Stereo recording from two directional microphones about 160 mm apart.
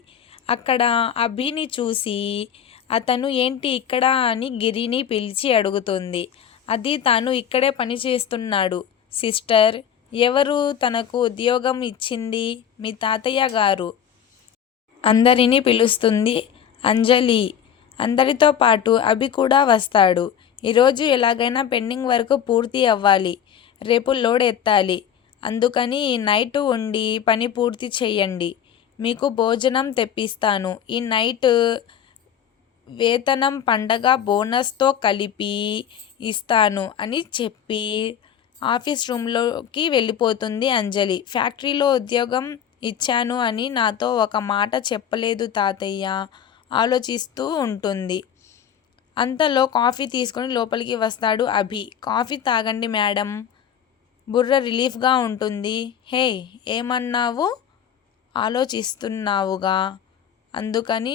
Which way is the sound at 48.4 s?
15° left (ahead or behind).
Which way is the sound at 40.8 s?
30° left (ahead or behind).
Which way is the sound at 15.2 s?
35° left (ahead or behind).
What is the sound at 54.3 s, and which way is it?
Speech, 30° left (ahead or behind).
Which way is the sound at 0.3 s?
35° left (ahead or behind).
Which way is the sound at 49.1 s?
30° left (ahead or behind).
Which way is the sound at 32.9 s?
30° left (ahead or behind).